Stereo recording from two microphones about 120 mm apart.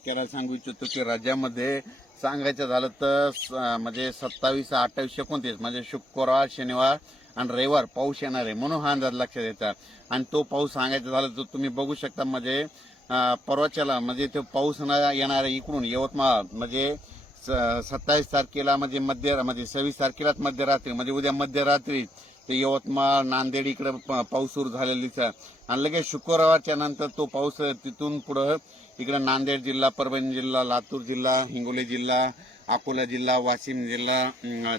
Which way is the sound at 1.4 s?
30° left (ahead or behind).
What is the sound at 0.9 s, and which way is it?
A man's voice, 45° left (ahead or behind).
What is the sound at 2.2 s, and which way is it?
Speech, centre (ahead or behind).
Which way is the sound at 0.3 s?
70° left (ahead or behind).